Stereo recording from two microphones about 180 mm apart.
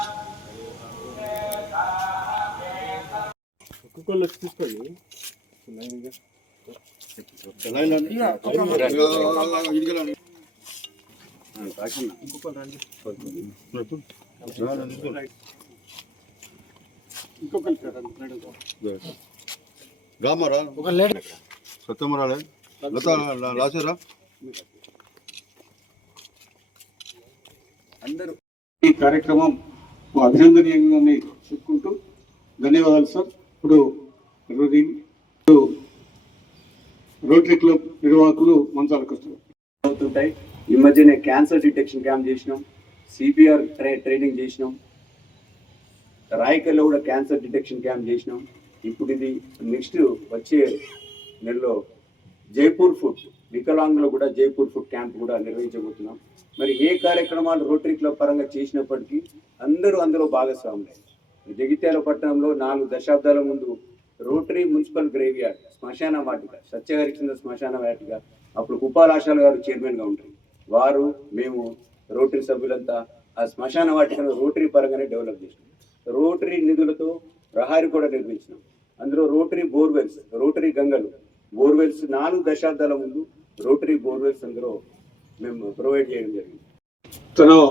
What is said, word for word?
కుక్కర్లో తీసుకోండి. రామారా సత్యమరాలే లత లాసేరా అందరూ ఈ కార్యక్రమం అభినందనీయంగా చెప్పుకుంటూ ధన్యవాదాలు సార్. ఇప్పుడు రోటరీ క్లబ్ నిర్వాహకులు మంచాలకు అవుతుంటాయి. ఈ మధ్యనే క్యాన్సర్ డిటెక్షన్ క్యాంప్ చేసినాం, సిపిఆర్ ట్రైనింగ్ చేసినాం, రాయకల్లో కూడా క్యాన్సర్ డిటెక్షన్ క్యాంప్ చేసినాం. ఇప్పుడు ఇది నెక్స్ట్ వచ్చే నెలలో జైపూర్ ఫుడ్ వికలాంగులో కూడా జైపూర్ ఫుడ్ క్యాంప్ కూడా నిర్వహించబోతున్నాం. మరి ఏ కార్యక్రమాలు రోటరీ క్లబ్ పరంగా చేసినప్పటికీ అందరూ అందరూ భాగస్వాములే. జగిత్యాల పట్టణంలో నాలుగు దశాబ్దాల ముందు రోటరీ మున్సిపల్ గ్రేవ్ యార్డ్ శ్మశాన వాటిక సత్యహరిచంద్ర శ్మశాన వాటిక అప్పుడు కుప్పాలాశాల గారు చైర్మన్గా ఉంటారు. వారు మేము రోటరీ సభ్యులంతా ఆ శ్మశాన వాటికను రోటరీ పరంగానే డెవలప్ చేసినాం. రోటరీ నిధులతో ప్రహారీ కూడా నిర్మించినాం. అందులో రోటరీ బోర్వెల్స్, రోటరీ గంగలు బోర్వెల్స్ నాలుగు దశాబ్దాల ముందు రోటరీ బోర్వెల్స్ అందులో మేము ప్రొవైడ్ చేయడం జరిగింది.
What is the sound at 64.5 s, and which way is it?
A man's voice, 10° right (ahead or behind).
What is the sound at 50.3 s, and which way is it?
A man's voice, 5° right (ahead or behind).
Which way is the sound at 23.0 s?
40° left (ahead or behind).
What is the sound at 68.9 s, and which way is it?
A man's voice, 10° right (ahead or behind).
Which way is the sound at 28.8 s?
10° left (ahead or behind).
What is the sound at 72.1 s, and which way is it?
A man's voice, centre (ahead or behind).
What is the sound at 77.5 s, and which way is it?
A man's voice, 5° right (ahead or behind).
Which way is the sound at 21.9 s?
25° left (ahead or behind).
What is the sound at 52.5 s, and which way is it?
A man's voice, 10° right (ahead or behind).